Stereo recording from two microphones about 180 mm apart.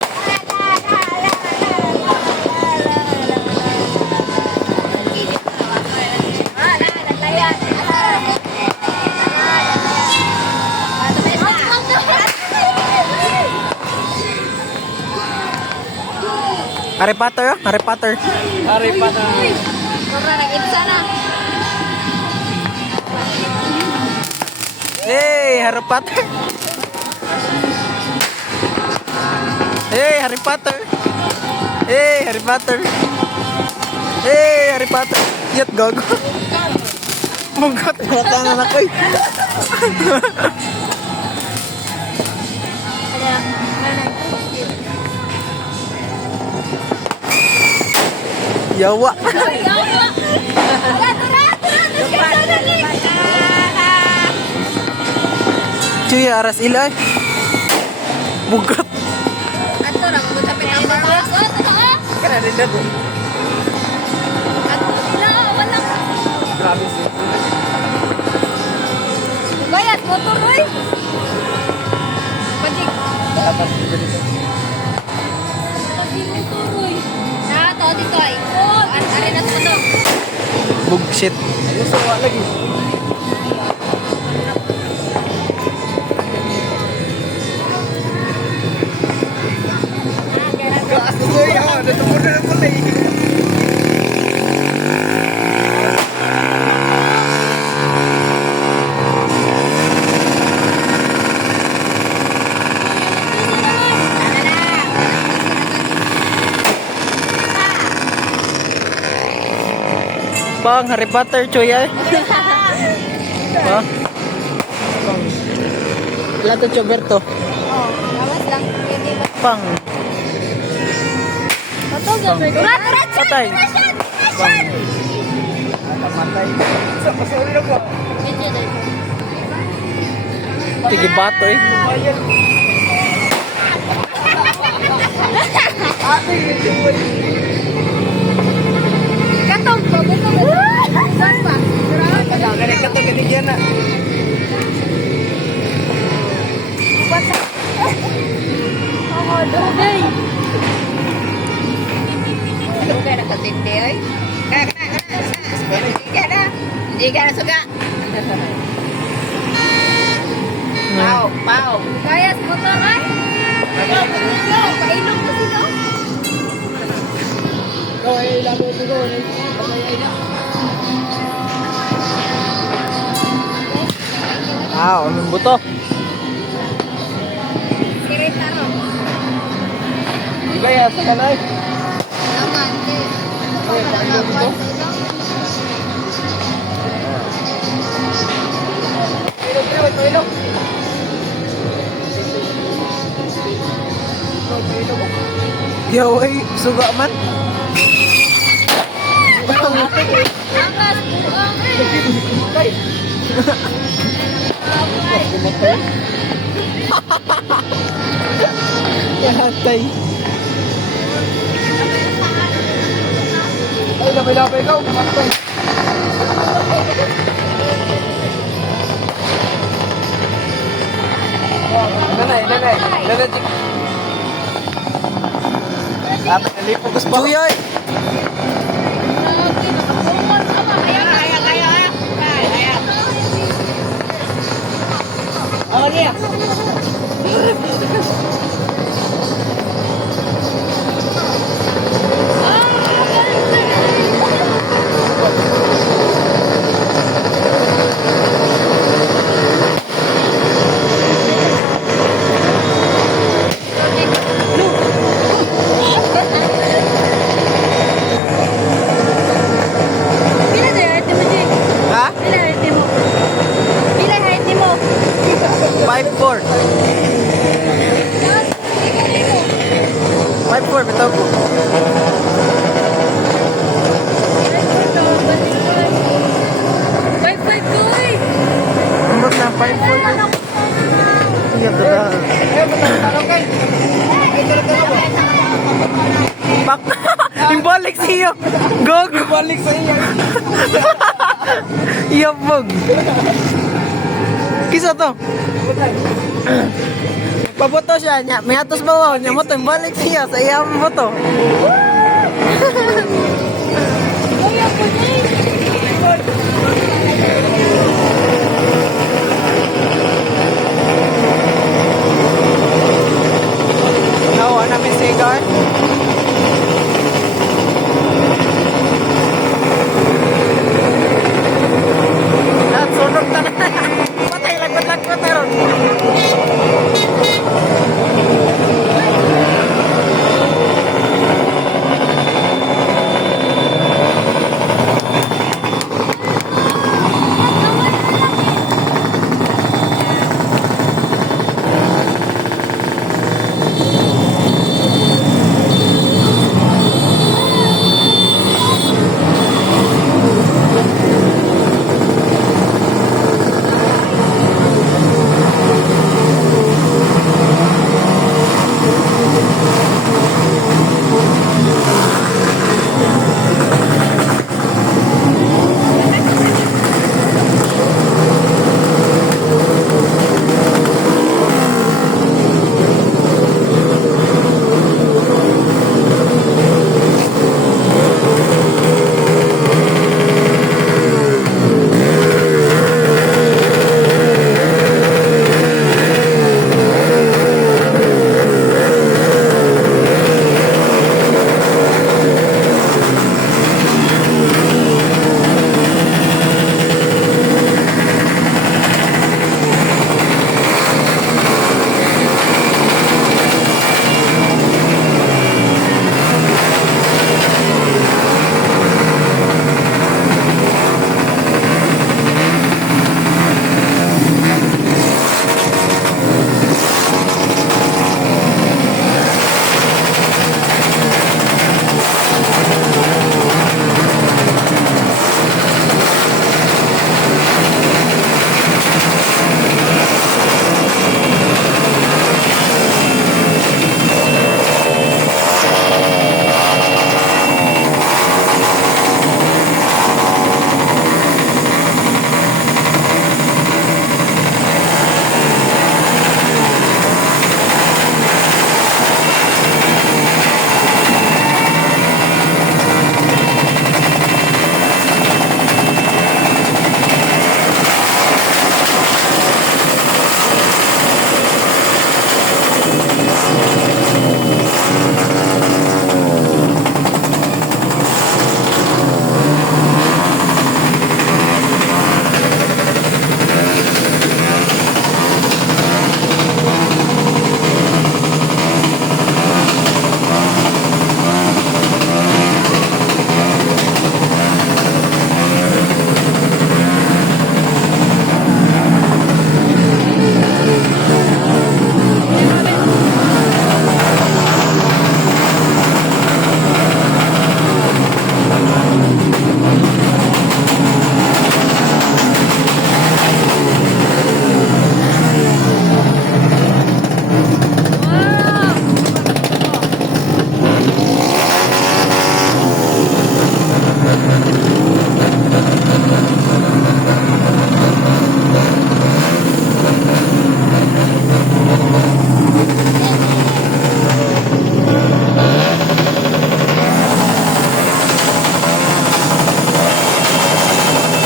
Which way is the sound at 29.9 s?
5° left (ahead or behind).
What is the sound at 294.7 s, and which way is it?
Speech, centre (ahead or behind).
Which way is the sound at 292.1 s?
10° left (ahead or behind).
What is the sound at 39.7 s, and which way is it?
Speech, 10° left (ahead or behind).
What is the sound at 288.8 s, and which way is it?
Vehicle, 10° left (ahead or behind).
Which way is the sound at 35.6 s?
15° left (ahead or behind).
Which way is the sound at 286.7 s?
10° left (ahead or behind).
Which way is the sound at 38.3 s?
35° left (ahead or behind).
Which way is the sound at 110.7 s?
5° left (ahead or behind).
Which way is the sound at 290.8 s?
5° left (ahead or behind).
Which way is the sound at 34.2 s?
Centre (ahead or behind).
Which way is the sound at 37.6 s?
10° left (ahead or behind).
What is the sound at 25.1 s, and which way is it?
Speech, 10° left (ahead or behind).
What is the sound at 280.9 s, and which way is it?
Music, 65° left (ahead or behind).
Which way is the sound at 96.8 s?
10° left (ahead or behind).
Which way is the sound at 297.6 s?
35° left (ahead or behind).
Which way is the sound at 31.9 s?
5° left (ahead or behind).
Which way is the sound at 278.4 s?
15° left (ahead or behind).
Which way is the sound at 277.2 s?
60° right (ahead or behind).